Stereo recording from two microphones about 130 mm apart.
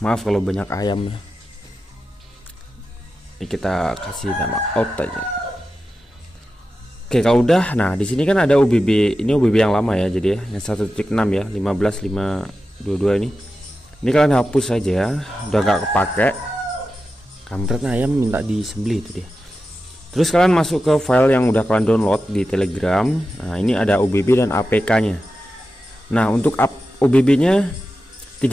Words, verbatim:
Maaf kalau banyak ayam ya. Ini kita kasih nama out aja. Oke, kalau udah, nah di sini kan ada U B B. Ini U B B yang lama ya, jadi ya, yang satu titik enam ya, lima belas lima dua dua ini. Ini kalian hapus saja ya, udah gak kepake. Kampretnya ayam minta disembelih itu dia. Terus kalian masuk ke file yang udah kalian download di Telegram. Nah, ini ada U B B dan A P K-nya. Nah, untuk U B B-nya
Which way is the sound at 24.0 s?
20° left (ahead or behind).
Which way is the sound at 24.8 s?
5° left (ahead or behind).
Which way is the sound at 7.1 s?
5° left (ahead or behind).